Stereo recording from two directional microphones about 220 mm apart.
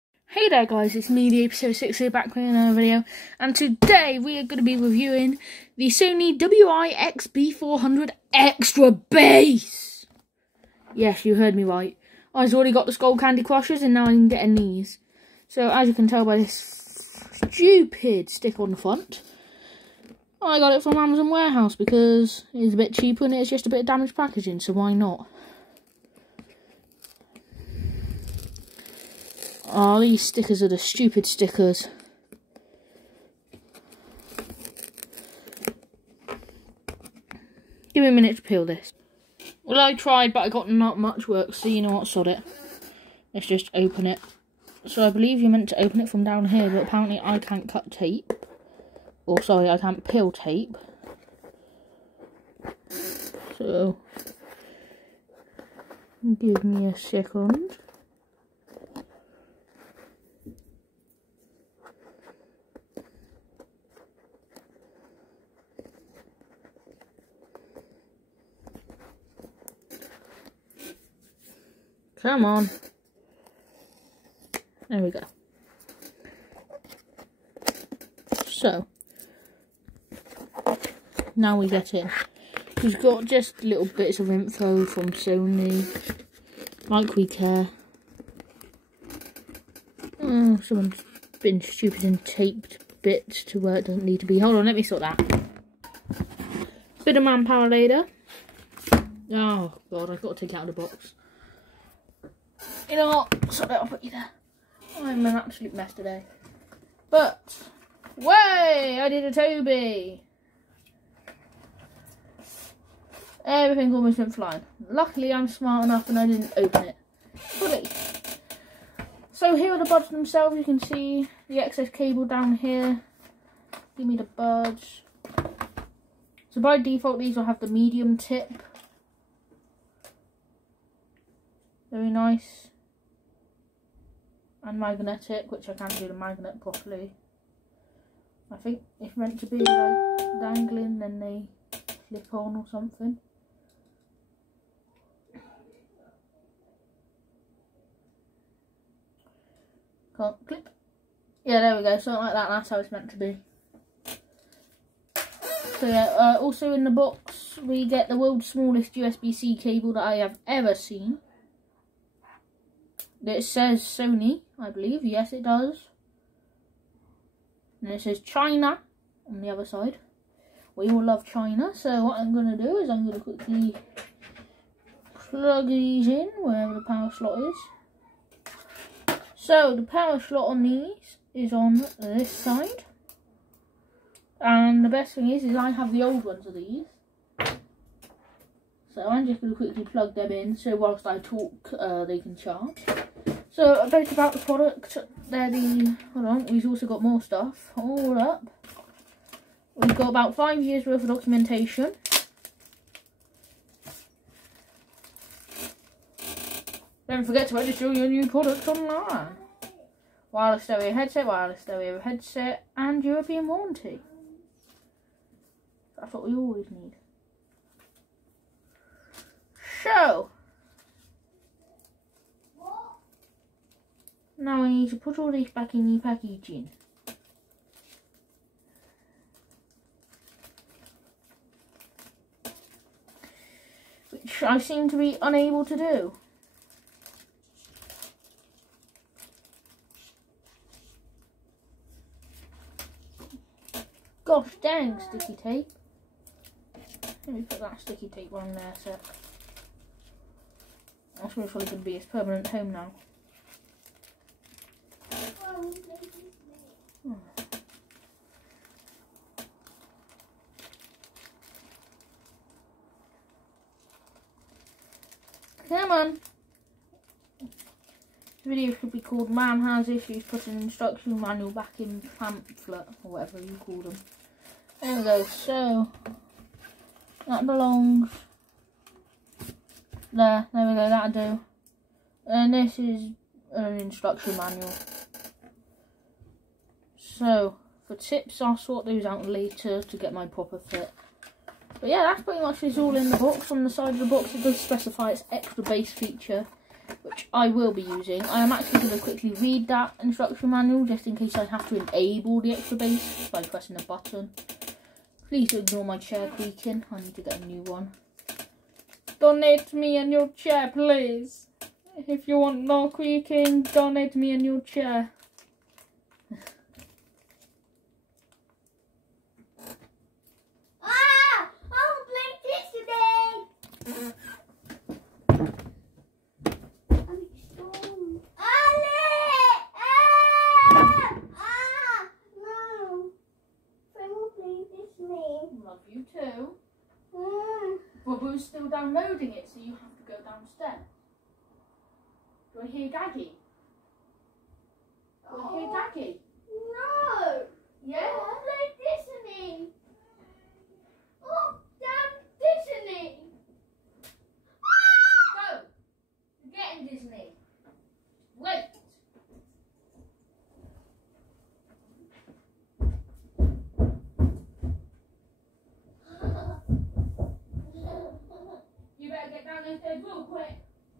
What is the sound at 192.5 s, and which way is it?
Speech, 20° right (ahead or behind).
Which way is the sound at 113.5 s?
Centre (ahead or behind).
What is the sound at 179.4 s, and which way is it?
A woman's voice, 5° right (ahead or behind).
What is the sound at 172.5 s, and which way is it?
A woman's voice, 20° right (ahead or behind).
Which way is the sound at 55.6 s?
Centre (ahead or behind).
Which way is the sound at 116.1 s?
Centre (ahead or behind).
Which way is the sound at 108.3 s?
Centre (ahead or behind).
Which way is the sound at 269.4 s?
5° left (ahead or behind).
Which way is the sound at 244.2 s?
5° left (ahead or behind).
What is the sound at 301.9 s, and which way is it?
Speech, centre (ahead or behind).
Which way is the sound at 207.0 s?
5° left (ahead or behind).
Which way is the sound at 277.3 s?
20° right (ahead or behind).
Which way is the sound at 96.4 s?
20° right (ahead or behind).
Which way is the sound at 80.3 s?
20° right (ahead or behind).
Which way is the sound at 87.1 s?
25° right (ahead or behind).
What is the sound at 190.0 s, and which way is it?
A woman's voice, 20° right (ahead or behind).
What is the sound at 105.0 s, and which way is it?
Speech, centre (ahead or behind).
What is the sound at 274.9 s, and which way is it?
A woman's voice, 5° right (ahead or behind).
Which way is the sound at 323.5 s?
15° right (ahead or behind).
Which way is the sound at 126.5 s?
5° left (ahead or behind).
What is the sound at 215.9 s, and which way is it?
Speech, centre (ahead or behind).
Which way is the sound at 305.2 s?
Centre (ahead or behind).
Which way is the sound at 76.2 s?
15° right (ahead or behind).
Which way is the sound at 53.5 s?
20° right (ahead or behind).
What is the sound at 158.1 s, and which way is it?
Speech, 10° right (ahead or behind).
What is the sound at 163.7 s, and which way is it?
A woman's voice, 10° right (ahead or behind).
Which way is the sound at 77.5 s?
15° right (ahead or behind).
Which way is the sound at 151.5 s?
10° left (ahead or behind).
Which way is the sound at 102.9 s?
15° right (ahead or behind).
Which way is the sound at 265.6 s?
10° left (ahead or behind).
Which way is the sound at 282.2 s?
5° right (ahead or behind).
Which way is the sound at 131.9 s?
Centre (ahead or behind).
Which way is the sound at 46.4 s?
40° right (ahead or behind).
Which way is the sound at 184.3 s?
10° right (ahead or behind).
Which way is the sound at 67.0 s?
15° right (ahead or behind).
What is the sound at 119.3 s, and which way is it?
A woman's voice, 10° left (ahead or behind).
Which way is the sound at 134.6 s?
5° left (ahead or behind).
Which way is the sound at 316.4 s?
Centre (ahead or behind).